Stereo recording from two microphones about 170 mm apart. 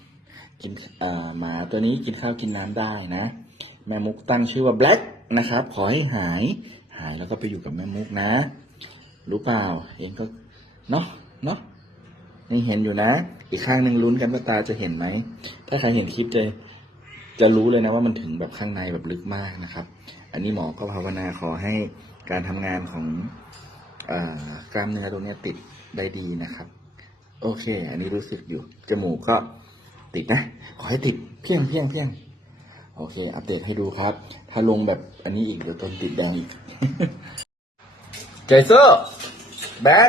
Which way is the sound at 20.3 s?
25° right (ahead or behind).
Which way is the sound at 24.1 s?
20° right (ahead or behind).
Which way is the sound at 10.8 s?
35° right (ahead or behind).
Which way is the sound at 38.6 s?
25° left (ahead or behind).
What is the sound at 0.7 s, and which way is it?
Speech, 30° right (ahead or behind).